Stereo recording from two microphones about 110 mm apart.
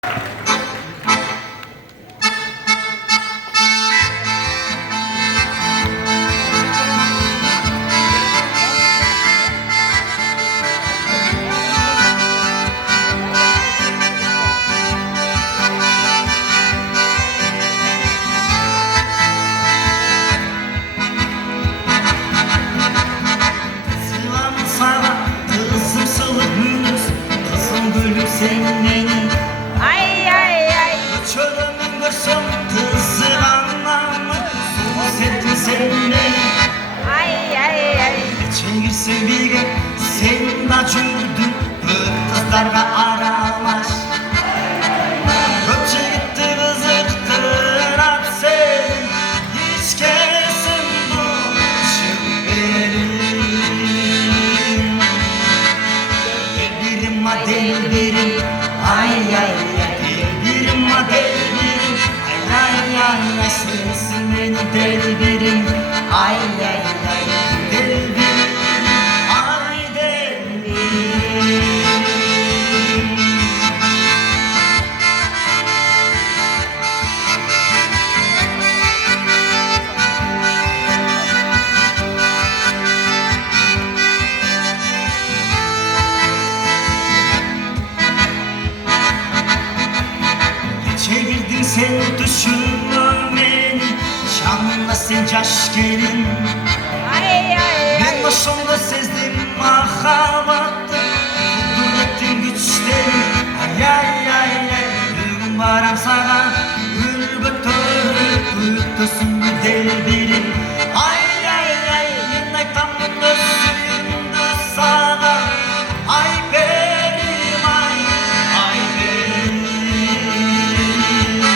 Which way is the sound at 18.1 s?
50° left (ahead or behind).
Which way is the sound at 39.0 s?
60° left (ahead or behind).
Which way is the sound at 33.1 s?
65° left (ahead or behind).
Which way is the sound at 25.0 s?
55° left (ahead or behind).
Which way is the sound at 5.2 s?
45° left (ahead or behind).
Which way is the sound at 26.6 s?
65° left (ahead or behind).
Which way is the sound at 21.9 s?
50° left (ahead or behind).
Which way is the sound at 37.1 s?
5° left (ahead or behind).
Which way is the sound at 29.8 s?
5° left (ahead or behind).